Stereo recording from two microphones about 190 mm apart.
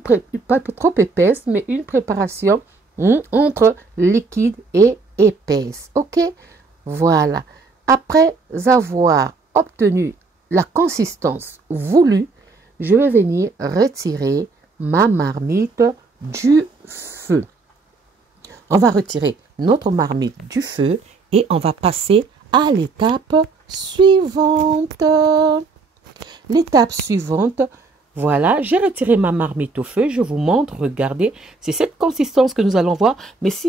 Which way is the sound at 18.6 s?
15° right (ahead or behind).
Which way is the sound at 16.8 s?
10° right (ahead or behind).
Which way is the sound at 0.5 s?
10° right (ahead or behind).